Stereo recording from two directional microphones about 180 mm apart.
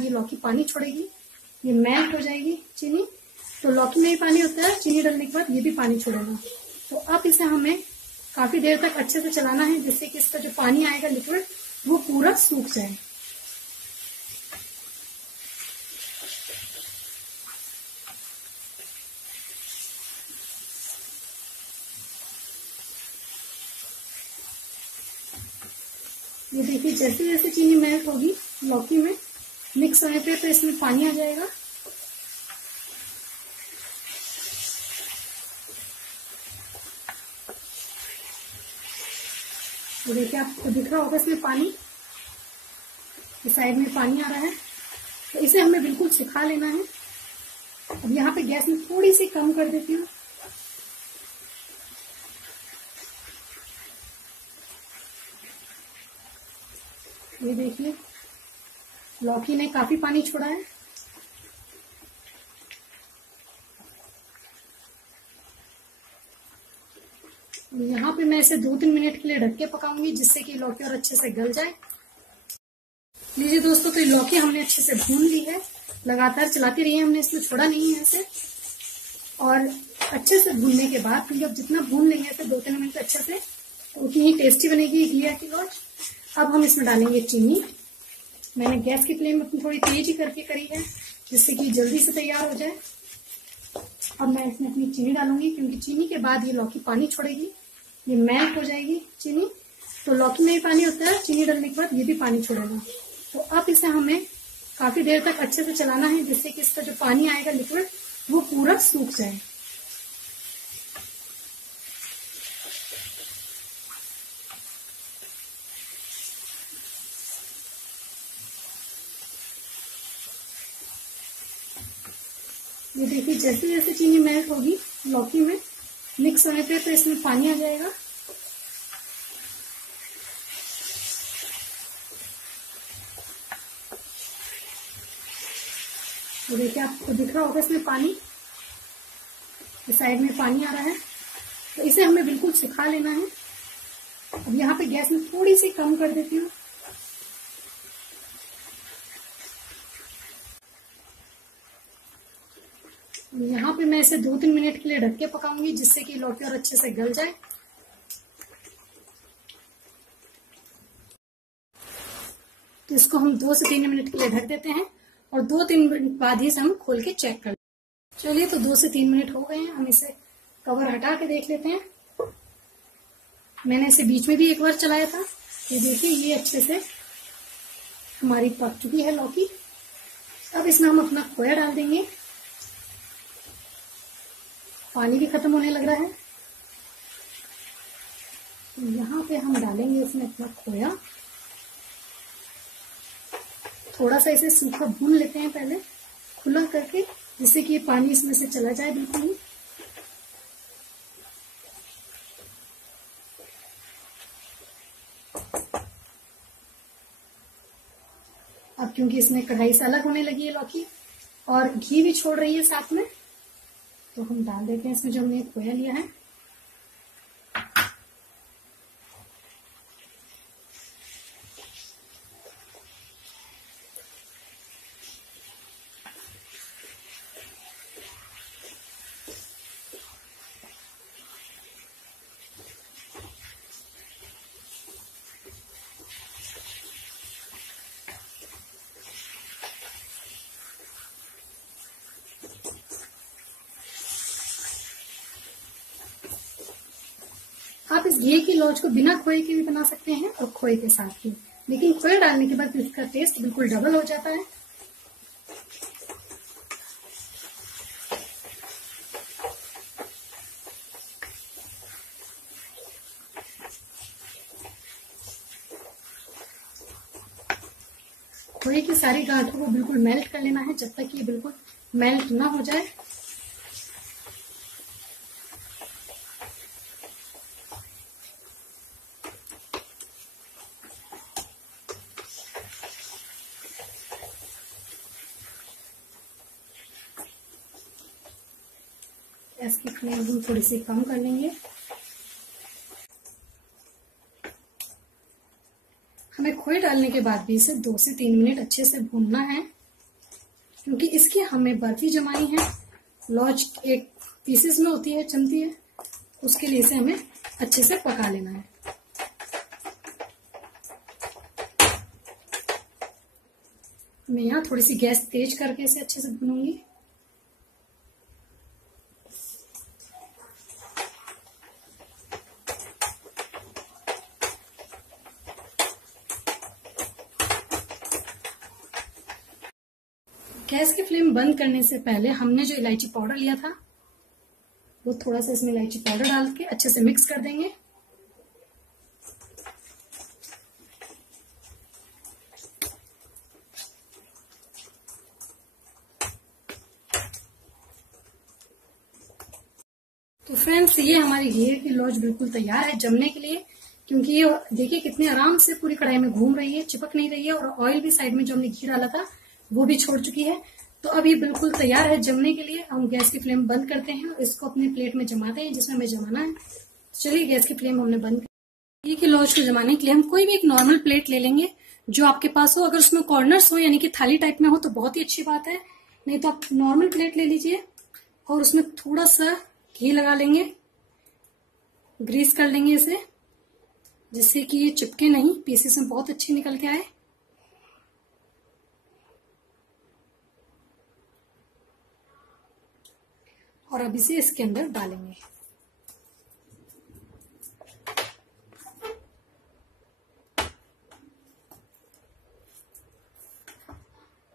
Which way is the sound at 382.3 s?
60° right (ahead or behind).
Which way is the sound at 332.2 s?
60° right (ahead or behind).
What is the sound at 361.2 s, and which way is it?
A woman's voice, 55° right (ahead or behind).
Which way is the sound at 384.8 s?
60° right (ahead or behind).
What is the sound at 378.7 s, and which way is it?
A woman's voice, 60° right (ahead or behind).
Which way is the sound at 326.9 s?
Centre (ahead or behind).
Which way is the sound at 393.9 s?
55° right (ahead or behind).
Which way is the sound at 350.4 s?
55° right (ahead or behind).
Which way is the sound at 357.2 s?
55° right (ahead or behind).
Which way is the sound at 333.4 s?
60° right (ahead or behind).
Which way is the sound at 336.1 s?
55° right (ahead or behind).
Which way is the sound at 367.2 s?
60° right (ahead or behind).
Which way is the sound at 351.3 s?
55° right (ahead or behind).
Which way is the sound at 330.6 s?
50° right (ahead or behind).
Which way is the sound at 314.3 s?
55° right (ahead or behind).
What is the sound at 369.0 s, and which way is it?
A woman's voice, 55° right (ahead or behind).